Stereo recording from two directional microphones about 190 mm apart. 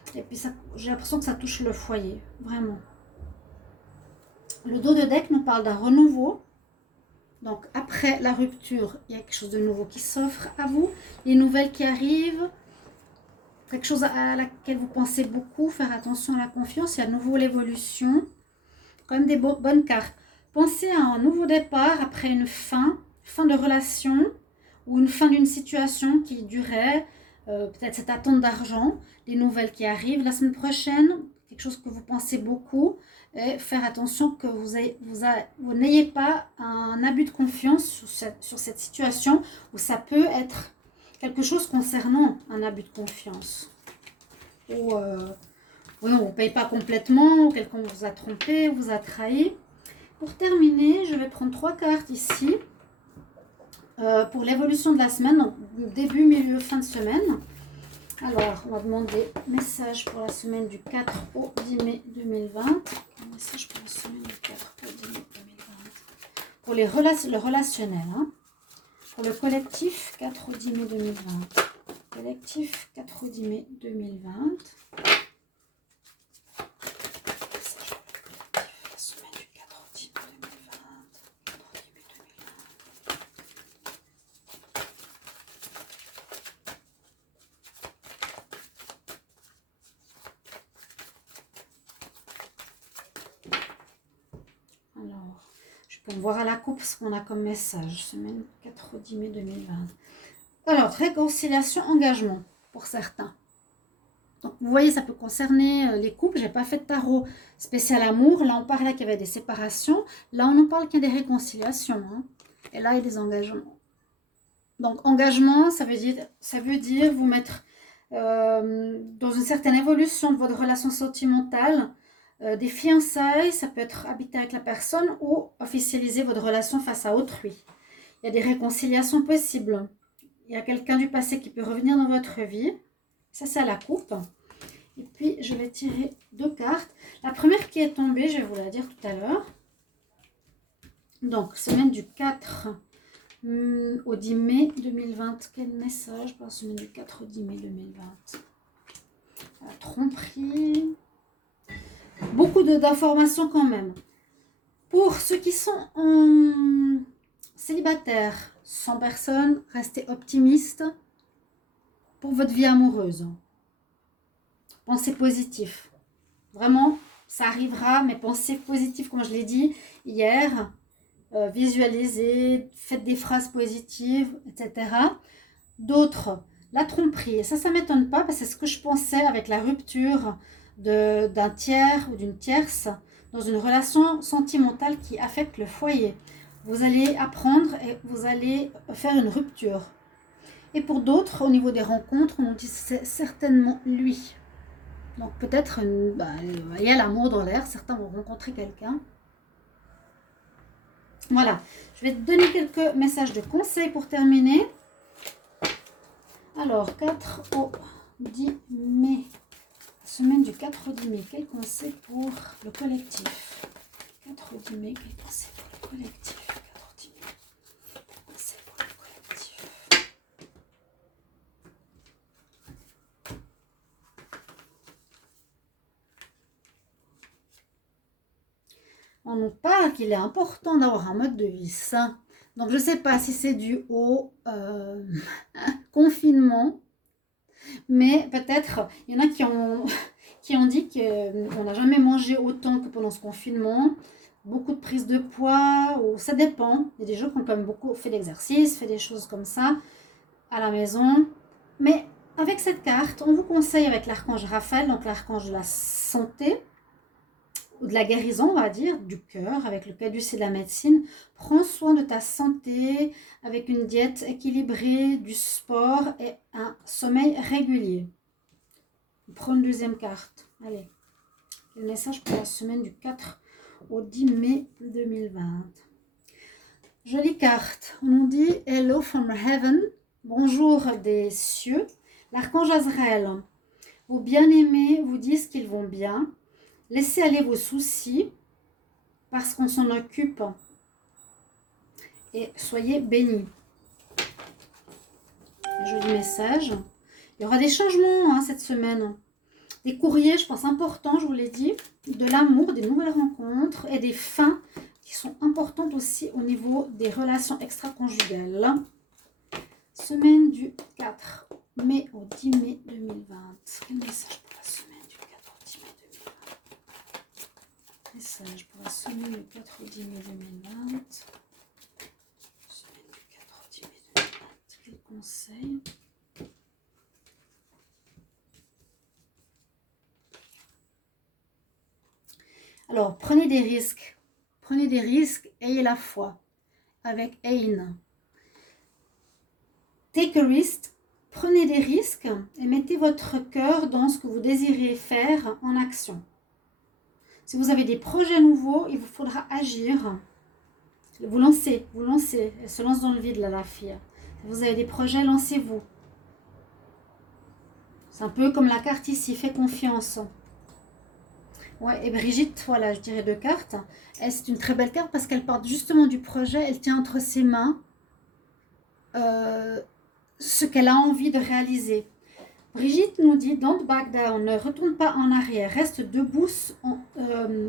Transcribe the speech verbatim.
Et puis j'ai l'impression que ça touche le foyer, vraiment. Le dos de deck nous parle d'un renouveau. Donc après la rupture, il y a quelque chose de nouveau qui s'offre à vous. Les nouvelles qui arrivent, quelque chose à laquelle vous pensez beaucoup, faire attention à la confiance. Il y a à nouveau l'évolution. Quand même des bonnes cartes. Pensez à un nouveau départ après une fin, fin de relation ou une fin d'une situation qui durait, euh, peut-être cette attente d'argent, des nouvelles qui arrivent la semaine prochaine, quelque chose que vous pensez beaucoup, et faire attention que vous n'ayez vous vous n'ayez pas un abus de confiance sur cette, sur cette situation où ça peut être quelque chose concernant un abus de confiance. Ou euh, oui, on ne paye pas complètement, ou quelqu'un vous a trompé, vous a trahi. Pour terminer, je vais prendre trois cartes ici euh, pour l'évolution de la semaine, donc début, milieu, fin de semaine. Alors, on va demander message pour la semaine du quatre au dix mai deux mille vingt. Message pour la semaine du quatre au dix mai deux mille vingt. Pour les rela- le relationnel, hein. Pour le collectif, quatre au dix mai deux mille vingt. Collectif, quatre au dix mai deux mille vingt. Pour voir à la coupe ce qu'on a comme message. Semaine quatre au dix mai deux mille vingt. Alors, réconciliation, engagement pour certains. Donc, vous voyez, ça peut concerner les couples. Je n'ai pas fait de tarot spécial amour. Là, on parlait qu'il y avait des séparations. Là, on nous parle qu'il y a des réconciliations. Hein. Et là, il y a des engagements. Donc, engagement, ça veut dire, ça veut dire vous mettre euh, dans une certaine évolution de votre relation sentimentale. Euh, des fiançailles, ça peut être habiter avec la personne ou officialiser votre relation face à autrui. Il y a des réconciliations possibles. Il y a quelqu'un du passé qui peut revenir dans votre vie. Ça, c'est à la coupe. Et puis, je vais tirer deux cartes. La première qui est tombée, je vais vous la dire tout à l'heure. Donc, semaine du quatre hum, au dix mai deux mille vingt. Quel message pour la semaine du quatre au dix mai deux mille vingt? La tromperie. Beaucoup d'informations quand même. Pour ceux qui sont en célibataires, sans personne, restez optimistes pour votre vie amoureuse. Pensez positif. Vraiment, ça arrivera, mais pensez positif, comme je l'ai dit hier. Euh, visualisez, faites des phrases positives, et cetera. D'autres, la tromperie. Ça, ça ne m'étonne pas parce que c'est ce que je pensais avec la rupture d'un tiers ou d'une tierce dans une relation sentimentale qui affecte le foyer. Vous allez apprendre et vous allez faire une rupture. Et pour d'autres, au niveau des rencontres, on dit c'est certainement lui. Donc peut-être, bah, il y a l'amour dans l'air, certains vont rencontrer quelqu'un. Voilà, je vais te donner quelques messages de conseils pour terminer. Alors, quatre au dix mai, semaine du quatre au dix mai, quel conseil pour le collectif? quatre au dix mai, quel conseil pour le collectif? quatre au dix mai, quel conseil pour le collectif? On nous parle qu'il est important d'avoir un mode de vie sain. Donc, je ne sais pas si c'est dû au euh, confinement, mais peut-être, il y en a qui ont, qui ont dit qu'on n'a jamais mangé autant que pendant ce confinement. Beaucoup de prise de poids, ou ça dépend. Il y a des gens qui ont quand même beaucoup fait d'exercice, fait des choses comme ça à la maison. Mais avec cette carte, on vous conseille avec l'archange Raphaël, donc l'archange de la santé, ou de la guérison, on va dire, du cœur, avec le caducée de la médecine. Prends soin de ta santé avec une diète équilibrée, du sport et un sommeil régulier. Prends une deuxième carte. Allez, le message pour la semaine du quatre au dix mai deux mille vingt. Jolie carte. On nous dit « Hello from heaven ». Bonjour des cieux. L'archange Azraël. Vos bien-aimés vous disent qu'ils vont bien. Laissez aller vos soucis parce qu'on s'en occupe et soyez bénis. Joli message. Il y aura des changements hein, cette semaine. Des courriers, je pense, importants, je vous l'ai dit. De l'amour, des nouvelles rencontres et des fins qui sont importantes aussi au niveau des relations extra-conjugales. Semaine du quatre mai au dix mai deux mille vingt. Quel message pour la semaine? Message pour la semaine du quatre au dix mai deux mille vingt. Semaine du quatre au dix mai deux mille vingt. Quel conseil? Alors, prenez des risques. Prenez des risques, ayez la foi. Avec Ain. Take a risk. Prenez des risques et mettez votre cœur dans ce que vous désirez faire en action. Si vous avez des projets nouveaux, il vous faudra agir. Vous lancez, vous lancez. Elle se lance dans le vide, là, la fille. Si vous avez des projets, lancez-vous. C'est un peu comme la carte ici, fais confiance. Ouais, et Brigitte, voilà, je dirais deux cartes. Et c'est une très belle carte parce qu'elle part justement du projet. Elle tient entre ses mains euh, ce qu'elle a envie de réaliser. Brigitte nous dit « Don't back down », ne retourne pas en arrière, reste debout en, euh,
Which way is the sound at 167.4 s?
40° left (ahead or behind).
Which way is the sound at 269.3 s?
40° left (ahead or behind).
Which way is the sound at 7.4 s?
60° left (ahead or behind).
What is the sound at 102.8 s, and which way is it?
Speech, 55° left (ahead or behind).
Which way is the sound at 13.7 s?
50° left (ahead or behind).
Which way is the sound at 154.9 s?
40° left (ahead or behind).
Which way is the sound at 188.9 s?
40° left (ahead or behind).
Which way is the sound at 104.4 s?
65° left (ahead or behind).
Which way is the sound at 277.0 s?
40° left (ahead or behind).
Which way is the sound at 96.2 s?
40° left (ahead or behind).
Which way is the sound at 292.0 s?
40° left (ahead or behind).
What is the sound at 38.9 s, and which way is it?
Speech, 40° left (ahead or behind).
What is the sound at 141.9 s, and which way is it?
Speech, 40° left (ahead or behind).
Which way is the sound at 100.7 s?
45° left (ahead or behind).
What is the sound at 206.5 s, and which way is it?
Speech, 30° left (ahead or behind).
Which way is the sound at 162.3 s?
55° left (ahead or behind).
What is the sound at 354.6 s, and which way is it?
A woman's voice, 35° left (ahead or behind).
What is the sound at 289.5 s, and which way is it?
Speech, 40° left (ahead or behind).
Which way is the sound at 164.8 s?
45° left (ahead or behind).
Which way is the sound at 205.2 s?
30° left (ahead or behind).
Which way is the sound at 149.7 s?
35° left (ahead or behind).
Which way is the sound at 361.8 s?
40° left (ahead or behind).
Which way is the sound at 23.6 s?
45° left (ahead or behind).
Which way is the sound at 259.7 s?
35° left (ahead or behind).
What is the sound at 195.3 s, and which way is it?
A woman's voice, 60° left (ahead or behind).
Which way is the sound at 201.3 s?
40° left (ahead or behind).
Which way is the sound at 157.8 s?
40° left (ahead or behind).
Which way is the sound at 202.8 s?
35° left (ahead or behind).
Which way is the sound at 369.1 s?
60° left (ahead or behind).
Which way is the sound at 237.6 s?
55° left (ahead or behind).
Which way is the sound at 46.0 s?
45° left (ahead or behind).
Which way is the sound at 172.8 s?
35° left (ahead or behind).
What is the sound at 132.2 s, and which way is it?
Speech, 40° left (ahead or behind).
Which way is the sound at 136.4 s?
35° left (ahead or behind).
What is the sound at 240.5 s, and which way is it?
A woman's voice, 35° left (ahead or behind).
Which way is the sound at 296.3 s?
45° left (ahead or behind).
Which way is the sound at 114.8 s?
60° left (ahead or behind).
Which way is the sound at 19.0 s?
50° left (ahead or behind).